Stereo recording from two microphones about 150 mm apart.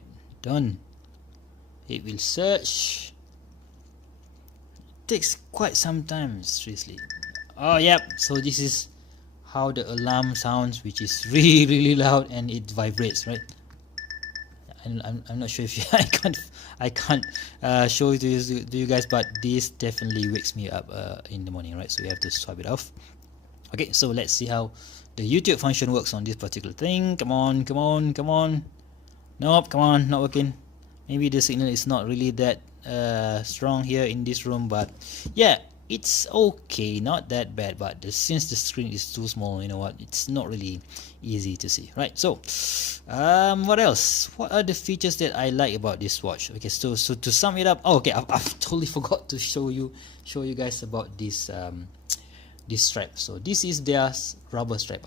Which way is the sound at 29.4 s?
55° left (ahead or behind).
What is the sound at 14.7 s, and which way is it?
Speech, 35° left (ahead or behind).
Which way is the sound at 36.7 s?
45° left (ahead or behind).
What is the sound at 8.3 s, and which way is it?
Speech, 35° left (ahead or behind).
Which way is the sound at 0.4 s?
45° left (ahead or behind).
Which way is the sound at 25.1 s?
45° left (ahead or behind).